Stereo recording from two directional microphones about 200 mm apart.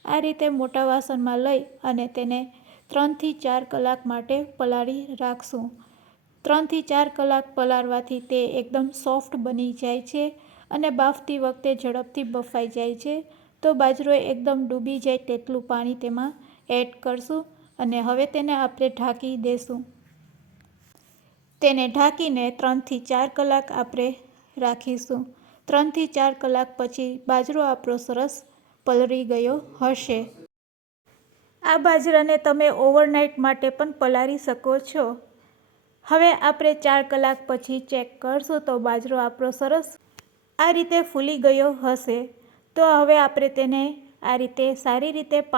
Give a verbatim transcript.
આ રીતે મોટા વાસણમાં લઈ અને તેને ત્રણથી ચાર કલાક માટે પલાળી રાખશું. ત્રણથી ચાર કલાક પલાળવાથી તે એકદમ સોફ્ટ બની જાય છે અને બાફતી વખતે ઝડપથી બફાઈ જાય છે. તો બાજરો એકદમ ડૂબી જાય તેટલું પાણી તેમાં એડ કરશું અને હવે તેને આપણે ઢાંકી દઈશું. તેને ઢાંકીને ત્રણથી ચાર કલાક આપણે રાખીશું. ત્રણથી ચાર કલાક પછી બાજરો આપણો સરસ પલળી ગયો હશે. આ બાજરાને તમે ઓવરનાઇટ માટે પણ પલાળી શકો છો. હવે આપણે ચાર કલાક પછી ચેક કરશું તો બાજરો આપણો સરસ આ રીતે ફૂલી ગયો હશે. તો હવે આપણે તેને આ રીતે સારી રીતે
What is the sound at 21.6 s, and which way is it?
A woman's voice, 40° right (ahead or behind).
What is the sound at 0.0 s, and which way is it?
A woman's voice, 35° right (ahead or behind).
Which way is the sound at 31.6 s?
30° right (ahead or behind).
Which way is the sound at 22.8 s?
35° right (ahead or behind).